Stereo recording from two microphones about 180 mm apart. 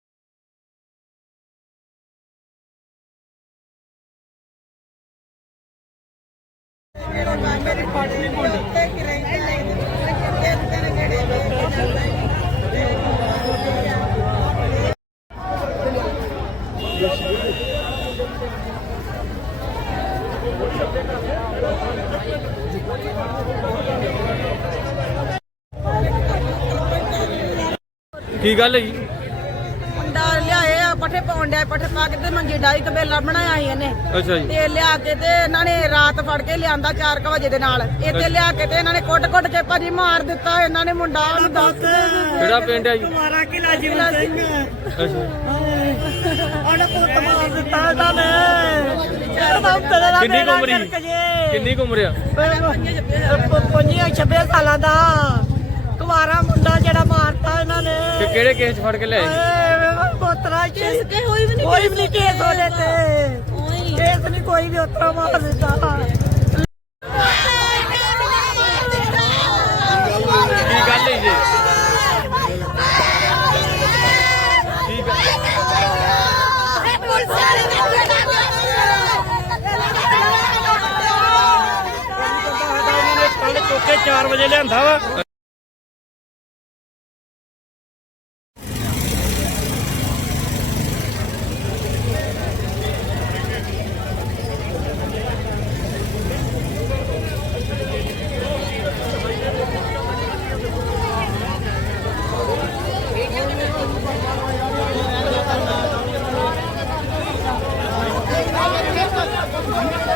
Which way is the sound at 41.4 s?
50° right (ahead or behind).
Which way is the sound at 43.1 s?
55° right (ahead or behind).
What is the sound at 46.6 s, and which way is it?
Speech, 45° right (ahead or behind).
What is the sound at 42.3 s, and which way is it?
Speech, centre (ahead or behind).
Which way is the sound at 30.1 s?
5° left (ahead or behind).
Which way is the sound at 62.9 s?
15° right (ahead or behind).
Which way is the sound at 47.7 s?
5° right (ahead or behind).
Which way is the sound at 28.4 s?
5° left (ahead or behind).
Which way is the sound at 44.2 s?
45° right (ahead or behind).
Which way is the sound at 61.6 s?
5° left (ahead or behind).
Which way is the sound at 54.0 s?
Centre (ahead or behind).